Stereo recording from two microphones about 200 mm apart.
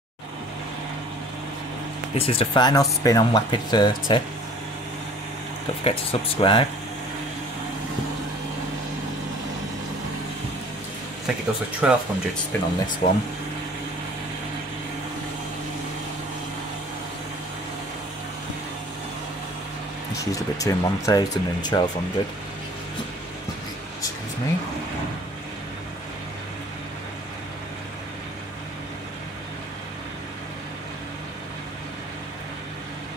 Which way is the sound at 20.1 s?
15° left (ahead or behind).